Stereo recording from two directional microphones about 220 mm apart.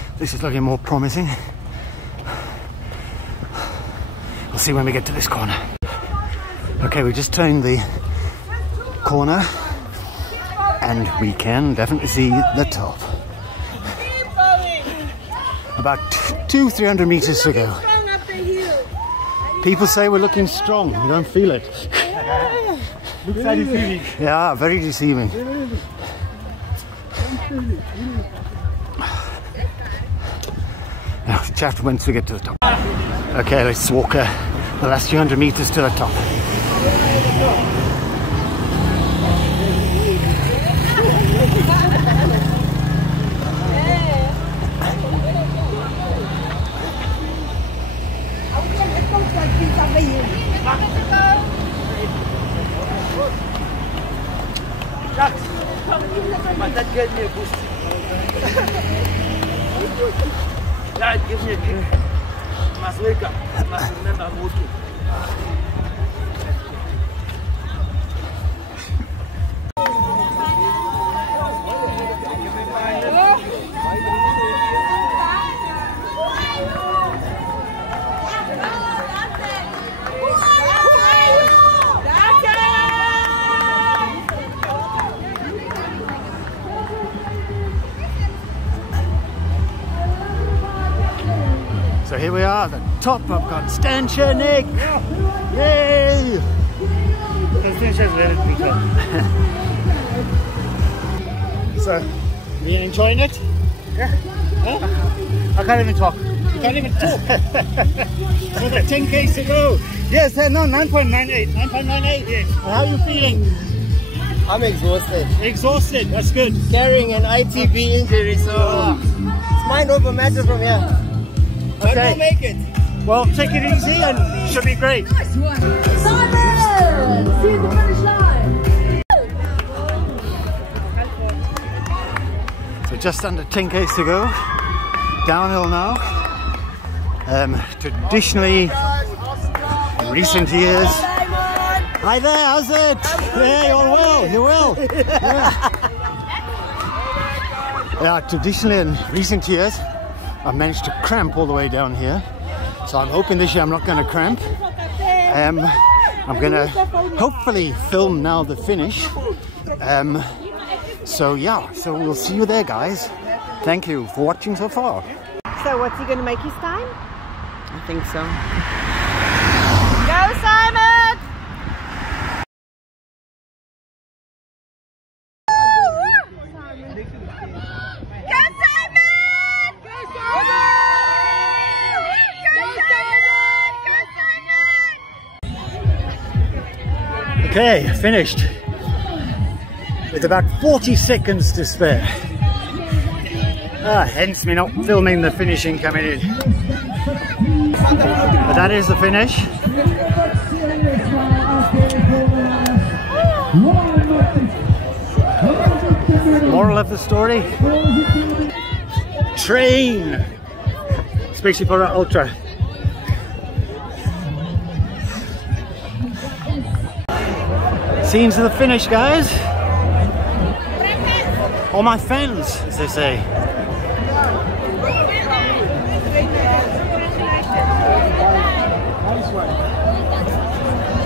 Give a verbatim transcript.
This is looking more promising. We'll see when we get to this corner. Okay, we just turned the corner and we can definitely see the top. About two, three hundred meters to go. People say we're looking strong. We don't feel it. Looks so deceiving. Yeah, very deceiving. Now, chat once we get to the top. Okay, let's walk uh, the last few hundred meters to the top. Give me a boost. Dad, give me a kick. I must wake up. I must remember I'm walking. So here we are, the top of Constantia, Nick! Yay! Constantia is very beautiful. So, you enjoying it? Yeah. Huh? I can't even talk. You can't even talk? So the ten Ks to go. Yes, no, nine point nine eight. nine point nine eight, yes. How are you feeling? I'm exhausted. Exhausted, that's good. Carrying an I T B injury, so oh. It's mind over matter from here. Okay. But we'll make it. Well, take it easy and it should be great. Nice one. Simon! See you at the finish line. So just under ten Ks to go. Downhill now. Um, traditionally, in recent years. Hi there, how's it? Hey, you're well, you're well. Yeah. Yeah, traditionally in recent years, I managed to cramp all the way down here, so I'm hoping this year I'm not going to cramp. Um, I'm going to hopefully film now the finish. Um, so yeah, so we'll see you there, guys. Thank you for watching so far. So what's he going to make his time? I think so. Go Simon! Okay, finished with about forty seconds to spare. Ah, hence me not filming the finishing coming in. But that is the finish. Moral of the story: train, especially for an ultra. Scenes of the finish, guys. All my fans, as they say.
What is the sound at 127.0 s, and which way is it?
Music, 30° right (ahead or behind).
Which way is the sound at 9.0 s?
15° left (ahead or behind).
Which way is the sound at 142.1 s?
15° left (ahead or behind).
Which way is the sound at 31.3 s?
10° left (ahead or behind).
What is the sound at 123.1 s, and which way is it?
Speech, 10° right (ahead or behind).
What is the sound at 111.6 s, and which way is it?
Speech, 30° left (ahead or behind).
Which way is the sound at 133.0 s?
5° left (ahead or behind).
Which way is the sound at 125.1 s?
40° left (ahead or behind).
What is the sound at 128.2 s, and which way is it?
Music, 40° left (ahead or behind).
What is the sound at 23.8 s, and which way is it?
Speech, 10° left (ahead or behind).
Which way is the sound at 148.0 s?
20° left (ahead or behind).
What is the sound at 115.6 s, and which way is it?
Speech, 30° right (ahead or behind).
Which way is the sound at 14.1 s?
25° right (ahead or behind).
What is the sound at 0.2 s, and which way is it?
Speech, 10° left (ahead or behind).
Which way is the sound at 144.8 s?
15° right (ahead or behind).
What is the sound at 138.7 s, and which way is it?
Music, 15° right (ahead or behind).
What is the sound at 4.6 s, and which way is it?
Speech, 10° left (ahead or behind).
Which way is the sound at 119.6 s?
15° left (ahead or behind).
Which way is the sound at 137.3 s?
15° left (ahead or behind).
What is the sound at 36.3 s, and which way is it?
Vehicle, 40° right (ahead or behind).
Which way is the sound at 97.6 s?
45° right (ahead or behind).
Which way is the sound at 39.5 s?
30° right (ahead or behind).